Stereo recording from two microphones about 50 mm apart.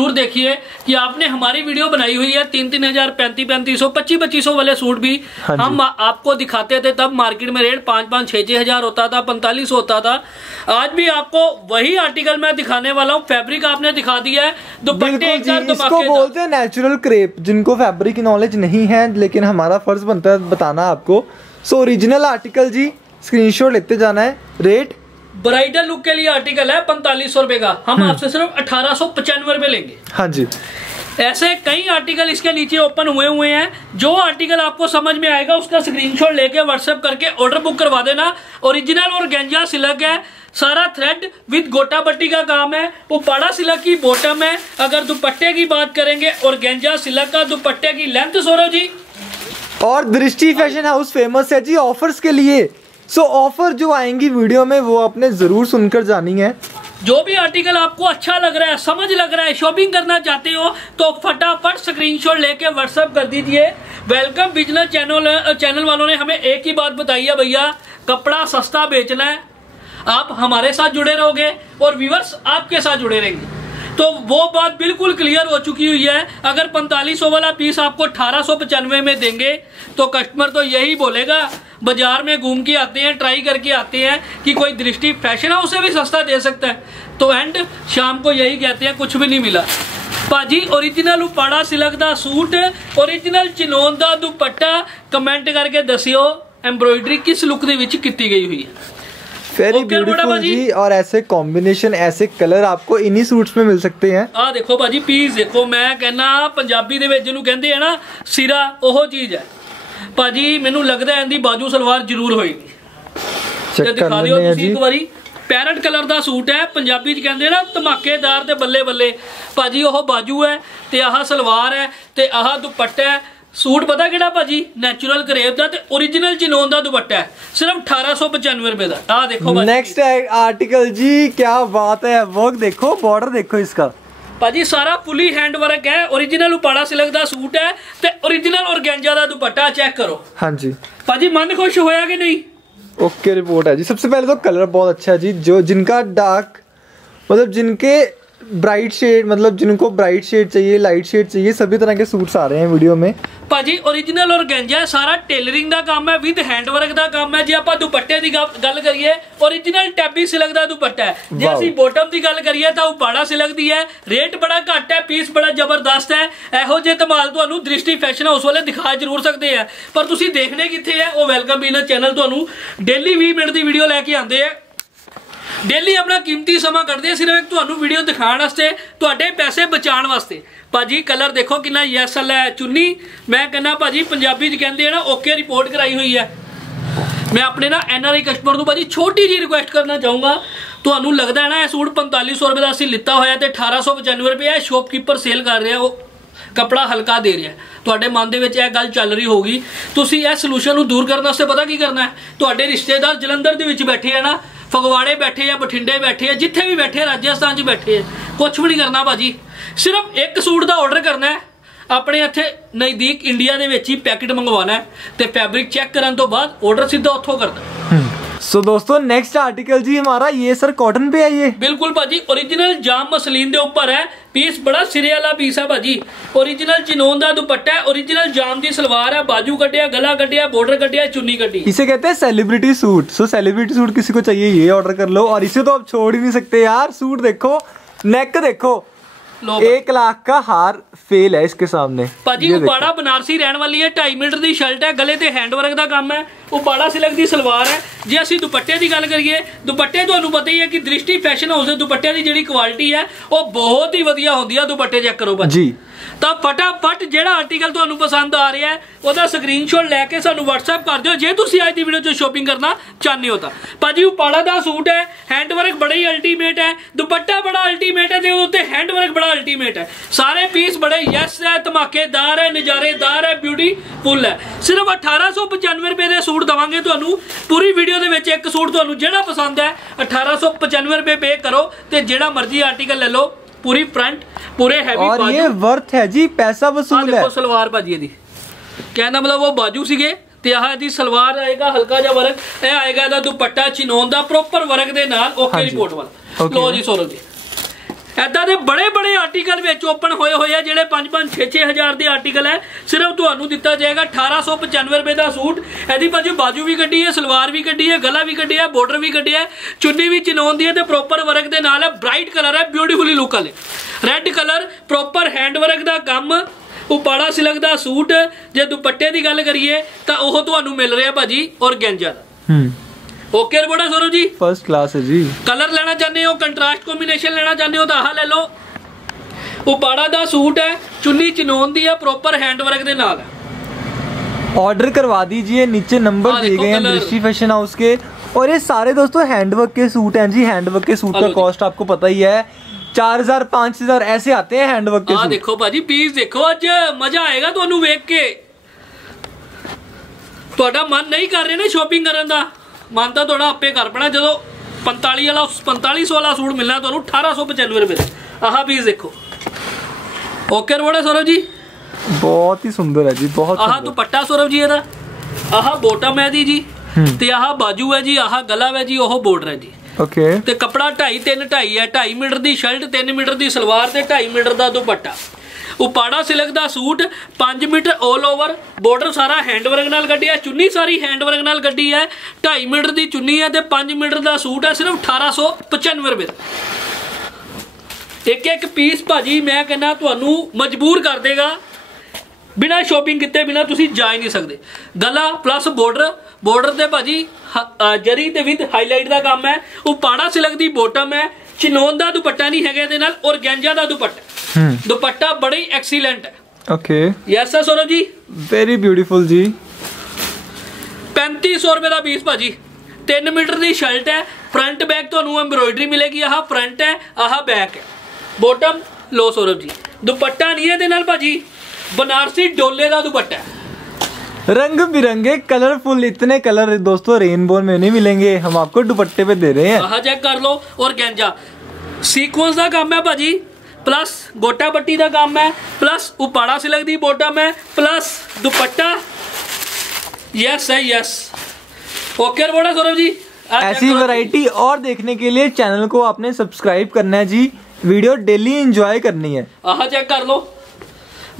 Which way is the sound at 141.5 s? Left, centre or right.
Centre.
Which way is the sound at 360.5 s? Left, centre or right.
Centre.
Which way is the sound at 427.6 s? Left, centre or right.
Centre.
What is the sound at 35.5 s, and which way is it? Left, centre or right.
Speech, right.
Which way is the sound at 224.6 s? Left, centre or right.
Centre.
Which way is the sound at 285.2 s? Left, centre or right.
Right.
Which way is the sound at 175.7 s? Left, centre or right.
Centre.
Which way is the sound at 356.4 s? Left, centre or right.
Centre.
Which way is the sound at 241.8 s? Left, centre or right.
Right.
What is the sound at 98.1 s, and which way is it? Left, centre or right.
Speech, centre.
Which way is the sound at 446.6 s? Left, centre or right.
Centre.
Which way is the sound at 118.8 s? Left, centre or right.
Centre.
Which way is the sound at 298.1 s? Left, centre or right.
Centre.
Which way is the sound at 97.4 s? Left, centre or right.
Centre.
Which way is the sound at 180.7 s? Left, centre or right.
Centre.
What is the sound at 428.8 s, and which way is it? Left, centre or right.
A man's voice, centre.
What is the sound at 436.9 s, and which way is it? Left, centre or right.
Speech, centre.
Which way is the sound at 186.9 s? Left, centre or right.
Centre.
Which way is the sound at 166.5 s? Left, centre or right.
Centre.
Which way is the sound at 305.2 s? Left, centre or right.
Right.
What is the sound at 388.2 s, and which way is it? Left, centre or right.
Speech, centre.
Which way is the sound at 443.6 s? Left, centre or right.
Centre.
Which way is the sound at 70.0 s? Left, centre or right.
Centre.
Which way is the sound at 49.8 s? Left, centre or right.
Centre.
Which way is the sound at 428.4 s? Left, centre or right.
Right.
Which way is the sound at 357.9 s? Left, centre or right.
Right.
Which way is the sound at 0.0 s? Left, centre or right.
Centre.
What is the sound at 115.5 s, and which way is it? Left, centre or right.
Speech, centre.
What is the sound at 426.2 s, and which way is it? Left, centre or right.
Speech, right.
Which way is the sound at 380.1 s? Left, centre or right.
Centre.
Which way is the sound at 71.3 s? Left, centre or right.
Right.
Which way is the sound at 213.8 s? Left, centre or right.
Centre.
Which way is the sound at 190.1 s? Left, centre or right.
Centre.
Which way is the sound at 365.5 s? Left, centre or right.
Centre.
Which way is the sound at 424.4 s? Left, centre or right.
Centre.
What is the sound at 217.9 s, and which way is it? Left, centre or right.
A woman's voice, centre.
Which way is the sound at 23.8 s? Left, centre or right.
Centre.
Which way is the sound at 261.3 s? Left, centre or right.
Centre.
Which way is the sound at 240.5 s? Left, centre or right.
Right.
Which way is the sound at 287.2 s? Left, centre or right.
Right.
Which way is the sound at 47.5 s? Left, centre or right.
Centre.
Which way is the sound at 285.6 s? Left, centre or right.
Centre.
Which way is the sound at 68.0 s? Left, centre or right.
Right.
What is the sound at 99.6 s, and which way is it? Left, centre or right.
A man's voice, right.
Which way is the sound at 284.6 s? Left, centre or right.
Right.